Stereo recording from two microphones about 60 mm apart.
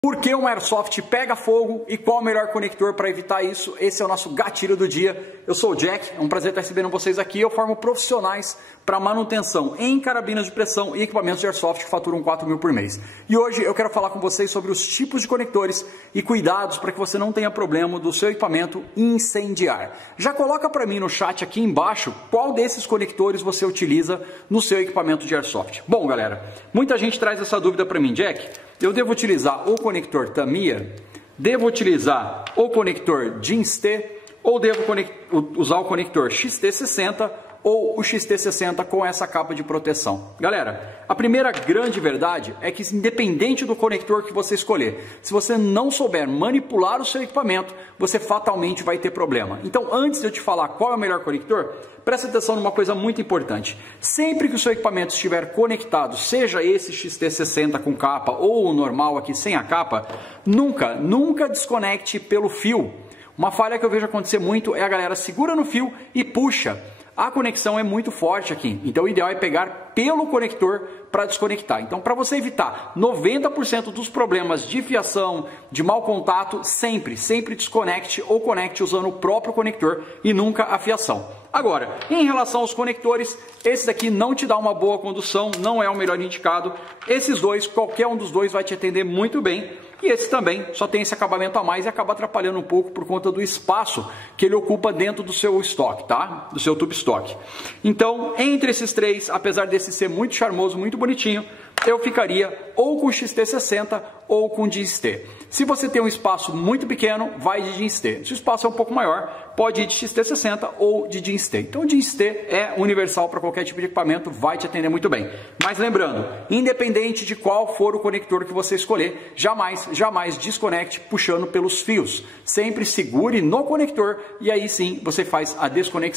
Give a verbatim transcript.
Por que uma Airsoft pega fogo e qual o melhor conector para evitar isso? Esse é o nosso gatilho do dia. Eu sou o Jack, é um prazer estar recebendo vocês aqui. Eu formo profissionais para manutenção em carabinas de pressão e equipamentos de Airsoft que faturam quatro mil por mês. E hoje eu quero falar com vocês sobre os tipos de conectores e cuidados para que você não tenha problema do seu equipamento incendiar. Já coloca para mim no chat aqui embaixo qual desses conectores você utiliza no seu equipamento de Airsoft. Bom, galera, muita gente traz essa dúvida para mim, Jack. Eu devo utilizar o conector Tamiya, devo utilizar o conector Jinste ou devo usar o conector X T sessenta ou o X T sessenta com essa capa de proteção? Galera, a primeira grande verdade é que independente do conector que você escolher, se você não souber manipular o seu equipamento, você fatalmente vai ter problema. Então, antes de eu te falar qual é o melhor conector, presta atenção numa coisa muito importante. Sempre que o seu equipamento estiver conectado, seja esse X T sessenta com capa ou o normal aqui sem a capa, nunca, nunca desconecte pelo fio. Uma falha que eu vejo acontecer muito é a galera segura no fio e puxa. A conexão é muito forte aqui, então o ideal é pegar pelo conector para desconectar. Então, para você evitar noventa por cento dos problemas de fiação, de mau contato, sempre, sempre desconecte ou conecte usando o próprio conector e nunca a fiação. Agora, em relação aos conectores, esse daqui não te dá uma boa condução, não é o melhor indicado. Esses dois, qualquer um dos dois vai te atender muito bem. E esse também só tem esse acabamento a mais e acaba atrapalhando um pouco por conta do espaço que ele ocupa dentro do seu estoque, tá? Do seu tube estoque. Então, entre esses três, apesar desse ser muito charmoso, muito bonitinho, eu ficaria ou com o X T sessenta ou com o Jinste. Se você tem um espaço muito pequeno, vai de Jinste. Se o espaço é um pouco maior, pode ir de X T sessenta ou de Jinste. Então o Jinste é universal para qualquer tipo de equipamento, vai te atender muito bem. Mas lembrando, independente de qual for o conector que você escolher, jamais, jamais desconecte puxando pelos fios. Sempre segure no conector e aí sim você faz a desconexão.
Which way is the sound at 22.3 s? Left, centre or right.
Left.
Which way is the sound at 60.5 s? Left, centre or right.
Left.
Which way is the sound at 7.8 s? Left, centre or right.
Left.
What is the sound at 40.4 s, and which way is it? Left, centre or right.
A man's voice, left.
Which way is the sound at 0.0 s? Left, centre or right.
Left.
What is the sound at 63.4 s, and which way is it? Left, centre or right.
A man's voice, left.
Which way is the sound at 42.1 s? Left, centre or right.
Left.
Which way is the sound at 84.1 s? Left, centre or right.
Left.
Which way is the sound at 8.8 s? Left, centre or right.
Left.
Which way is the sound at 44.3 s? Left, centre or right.
Left.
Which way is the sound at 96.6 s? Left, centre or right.
Centre.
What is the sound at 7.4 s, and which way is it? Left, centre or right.
A man's voice, left.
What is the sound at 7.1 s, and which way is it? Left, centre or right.
A man's voice, centre.